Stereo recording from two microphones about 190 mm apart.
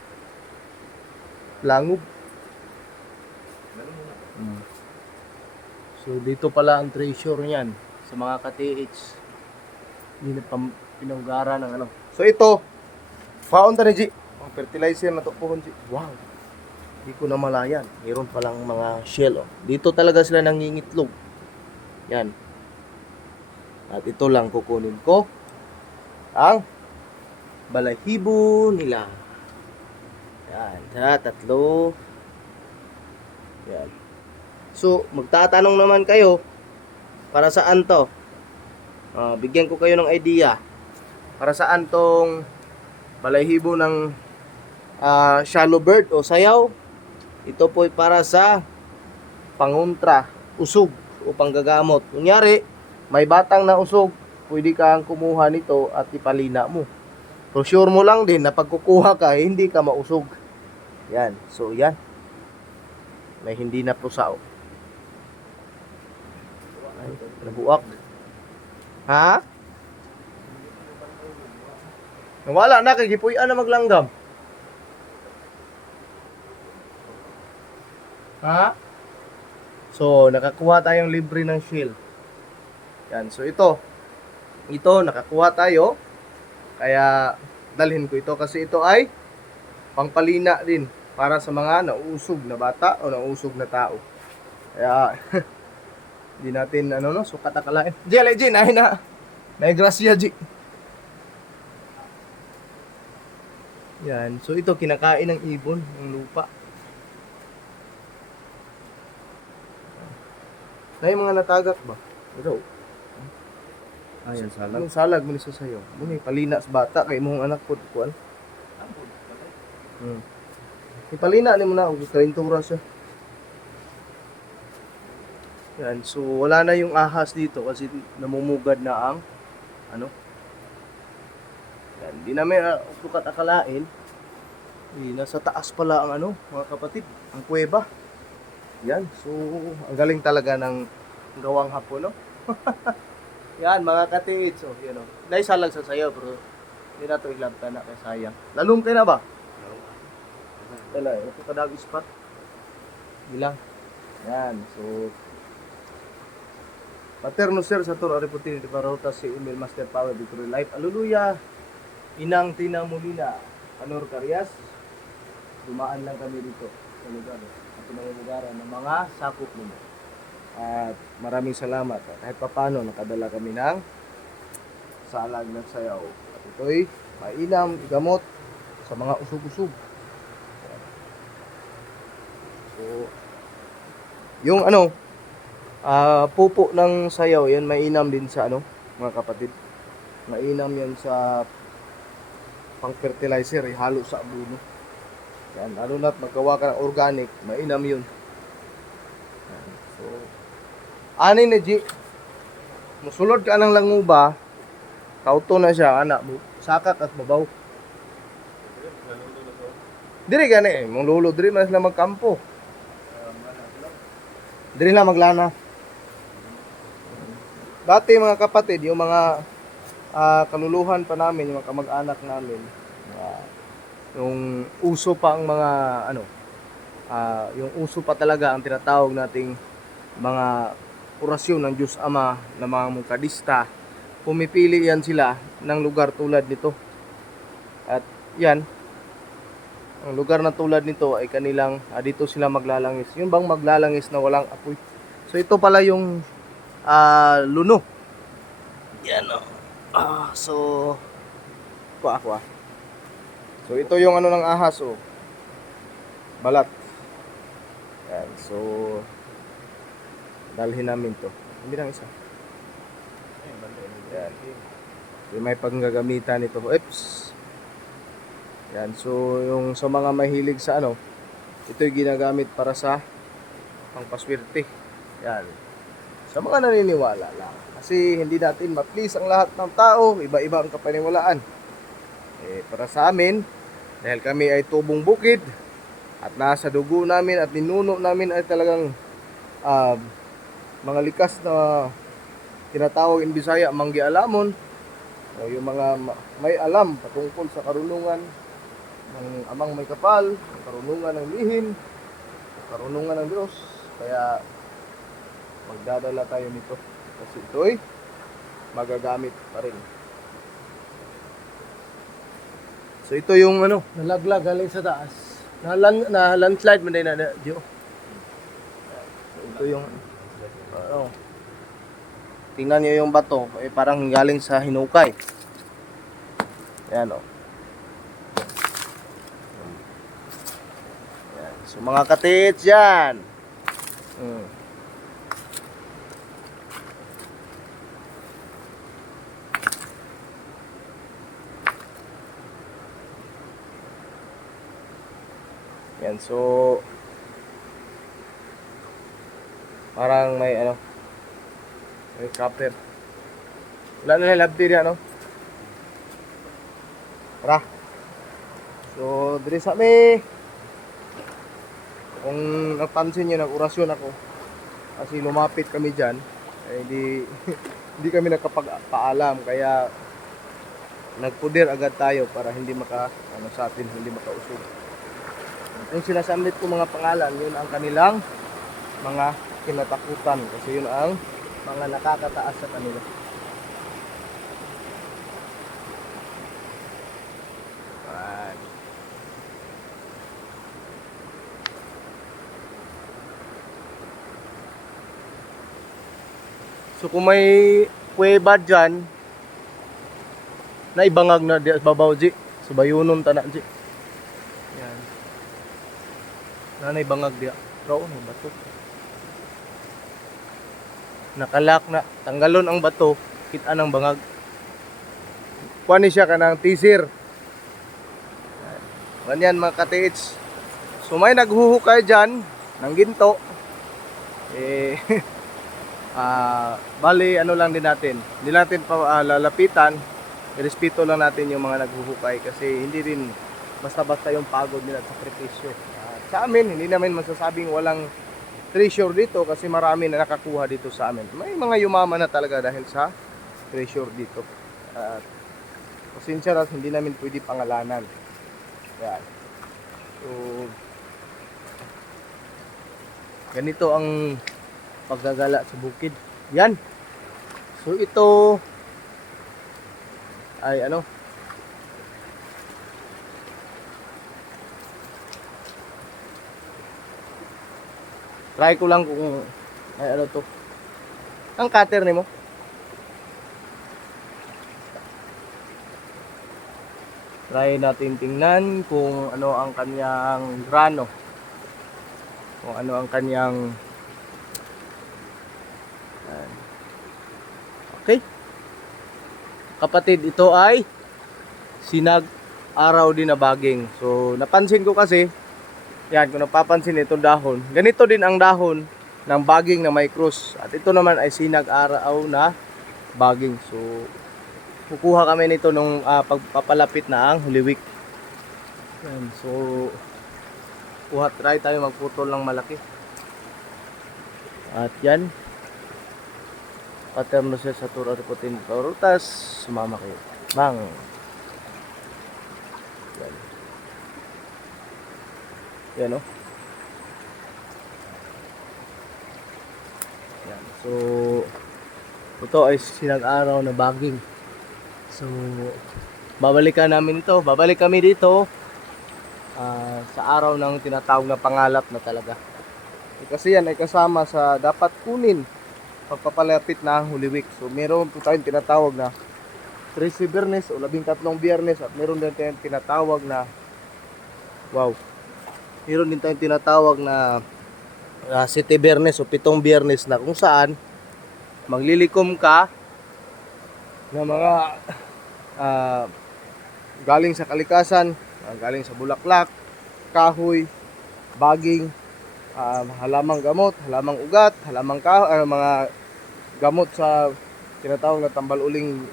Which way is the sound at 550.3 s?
10° left (ahead or behind).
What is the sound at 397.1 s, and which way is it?
Speech, 5° right (ahead or behind).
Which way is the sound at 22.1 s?
25° left (ahead or behind).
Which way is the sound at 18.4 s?
20° left (ahead or behind).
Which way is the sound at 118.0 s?
30° left (ahead or behind).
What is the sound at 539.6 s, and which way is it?
Speech, 25° left (ahead or behind).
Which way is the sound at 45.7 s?
25° left (ahead or behind).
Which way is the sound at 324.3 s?
Centre (ahead or behind).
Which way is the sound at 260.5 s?
15° left (ahead or behind).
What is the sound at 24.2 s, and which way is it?
Speech, 30° left (ahead or behind).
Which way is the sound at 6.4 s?
20° left (ahead or behind).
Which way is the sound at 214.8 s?
15° left (ahead or behind).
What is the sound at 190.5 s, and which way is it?
Speech, 25° left (ahead or behind).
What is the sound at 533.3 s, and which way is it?
Speech, 25° left (ahead or behind).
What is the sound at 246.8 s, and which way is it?
Speech, centre (ahead or behind).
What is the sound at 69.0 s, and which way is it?
A man's voice, 20° right (ahead or behind).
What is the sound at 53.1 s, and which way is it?
A man's voice, 5° right (ahead or behind).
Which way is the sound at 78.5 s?
35° left (ahead or behind).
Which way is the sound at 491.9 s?
30° left (ahead or behind).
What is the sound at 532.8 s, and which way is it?
Speech, 10° left (ahead or behind).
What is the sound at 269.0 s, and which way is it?
Speech, 25° left (ahead or behind).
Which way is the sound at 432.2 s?
Centre (ahead or behind).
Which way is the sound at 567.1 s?
5° left (ahead or behind).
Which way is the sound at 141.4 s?
15° right (ahead or behind).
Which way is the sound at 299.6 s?
10° right (ahead or behind).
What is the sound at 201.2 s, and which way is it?
Speech, 5° left (ahead or behind).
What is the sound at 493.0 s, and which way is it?
Speech, 5° left (ahead or behind).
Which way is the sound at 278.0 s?
10° left (ahead or behind).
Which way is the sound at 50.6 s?
35° left (ahead or behind).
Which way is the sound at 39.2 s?
45° left (ahead or behind).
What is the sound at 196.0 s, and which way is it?
Speech, 25° left (ahead or behind).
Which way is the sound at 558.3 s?
20° left (ahead or behind).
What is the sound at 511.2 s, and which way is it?
Speech, 25° left (ahead or behind).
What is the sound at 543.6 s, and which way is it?
Speech, 15° left (ahead or behind).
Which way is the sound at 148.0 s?
10° left (ahead or behind).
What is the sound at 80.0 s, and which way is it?
Speech, 25° left (ahead or behind).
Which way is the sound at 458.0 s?
20° left (ahead or behind).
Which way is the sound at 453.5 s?
Centre (ahead or behind).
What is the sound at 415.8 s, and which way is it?
Speech, 5° right (ahead or behind).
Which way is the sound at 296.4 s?
10° right (ahead or behind).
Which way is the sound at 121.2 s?
20° left (ahead or behind).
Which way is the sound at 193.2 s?
15° left (ahead or behind).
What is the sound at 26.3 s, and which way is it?
Speech, 10° left (ahead or behind).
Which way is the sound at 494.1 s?
20° left (ahead or behind).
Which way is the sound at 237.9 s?
5° right (ahead or behind).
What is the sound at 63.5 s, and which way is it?
Speech, 5° right (ahead or behind).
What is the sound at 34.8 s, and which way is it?
Speech, 45° left (ahead or behind).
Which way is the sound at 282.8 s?
15° left (ahead or behind).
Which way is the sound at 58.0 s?
15° left (ahead or behind).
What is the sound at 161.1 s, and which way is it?
Speech, 10° left (ahead or behind).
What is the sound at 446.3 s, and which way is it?
Speech, 5° left (ahead or behind).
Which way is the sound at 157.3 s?
15° left (ahead or behind).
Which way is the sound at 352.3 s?
5° right (ahead or behind).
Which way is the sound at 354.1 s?
10° left (ahead or behind).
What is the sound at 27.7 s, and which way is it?
Speech, 20° left (ahead or behind).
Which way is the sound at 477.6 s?
30° left (ahead or behind).